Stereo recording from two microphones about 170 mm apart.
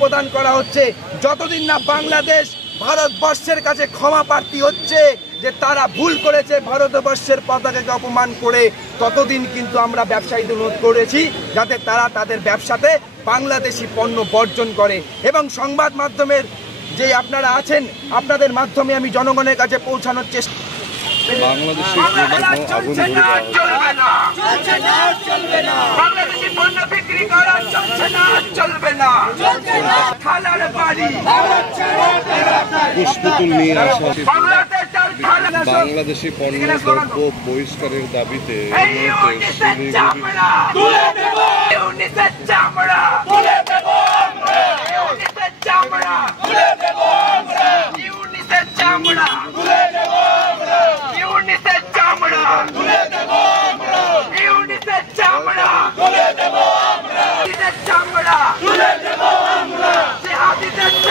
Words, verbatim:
প্রদান করা হচ্ছে। যতদিন না বাংলাদেশ ভারতবর্ষের কাছে ক্ষমা প্রার্থী হচ্ছে যে তারা ভুল করেছে ভারতবর্ষের পতাকাকে অপমান করে, ততদিন কিন্তু আমরা ব্যবসায়ীদের অনুরোধ করেছি যাতে তারা তাদের ব্যবসাতে বাংলাদেশি পণ্য বর্জন করে। এবং সংবাদ মাধ্যমের যে আপনারা আছেন, আপনাদের মাধ্যমে আমি জনগণের কাছে পৌঁছানোর চেষ্টা বাংলাদেশি পণ্য দ্রব্য বহিষ্কারের দাবিতে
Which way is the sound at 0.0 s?
20° left (ahead or behind).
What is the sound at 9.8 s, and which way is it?
A man's voice, 15° left (ahead or behind).